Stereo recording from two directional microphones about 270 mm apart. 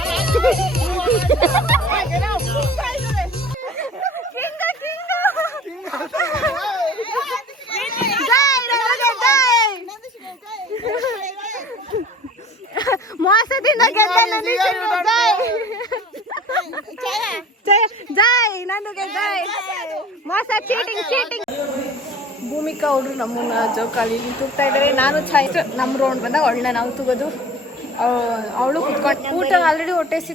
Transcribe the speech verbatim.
মহাসেদি না গেদা নদী যায় যায় যায় ನಂದುಗೆ যায় ಮೋಸ ಚೀಟಿಂಗ್ ಚೀಟಿಂಗ್ ಭೂಮಿಕಾ ಅವರು ನಮ್ಮನ್ನ ಜೋಕಾಲಿಲಿ ತೂಗ್ತಾ ಇದ್ದಾರೆ. ನಾನು ಛಾಯ್ ನಮ್ಮ ರೌಂಡ್ ಬಂದಾಗ ಅವಳನ್ನ ನಾವು ತೂಗೋದು, ಅವಳು ಕುತ್ಕೊಂಡು ಊಟ ಆಲ್ರೆಡಿ ಹೊಟ್ಟೆ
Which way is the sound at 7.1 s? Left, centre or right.
Centre.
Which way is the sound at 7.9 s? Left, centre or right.
Left.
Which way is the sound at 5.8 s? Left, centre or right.
Centre.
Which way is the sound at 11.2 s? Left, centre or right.
Right.